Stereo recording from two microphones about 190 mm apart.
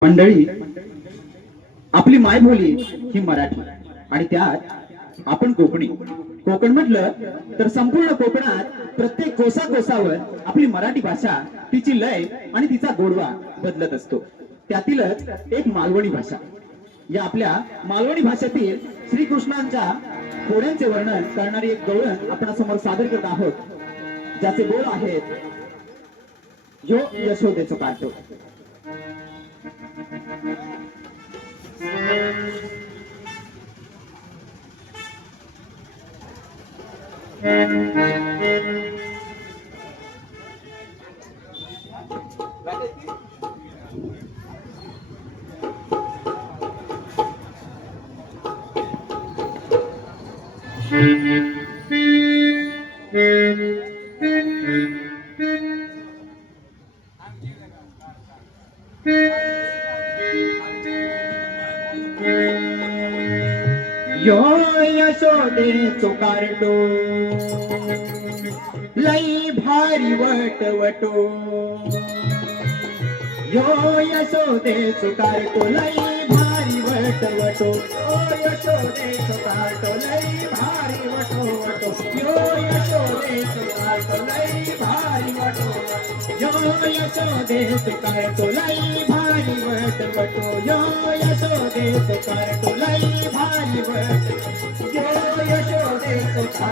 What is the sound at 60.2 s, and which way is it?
Organ, 55° right (ahead or behind).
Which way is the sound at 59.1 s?
55° right (ahead or behind).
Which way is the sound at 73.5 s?
55° right (ahead or behind).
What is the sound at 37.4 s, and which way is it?
Music, 50° right (ahead or behind).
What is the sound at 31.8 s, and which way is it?
Organ, 50° right (ahead or behind).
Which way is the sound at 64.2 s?
55° right (ahead or behind).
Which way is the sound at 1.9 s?
55° right (ahead or behind).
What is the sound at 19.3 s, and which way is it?
Speech, 50° right (ahead or behind).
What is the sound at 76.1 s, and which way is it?
Music, 55° right (ahead or behind).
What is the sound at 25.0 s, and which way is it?
Music, 50° right (ahead or behind).